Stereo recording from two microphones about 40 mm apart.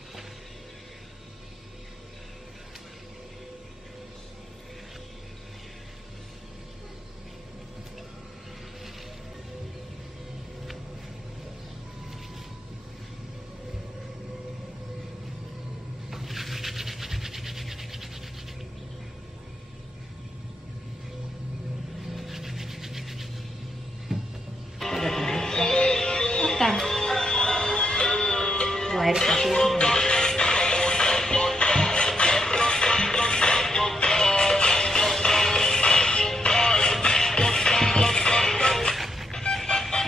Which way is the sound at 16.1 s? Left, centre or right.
Centre.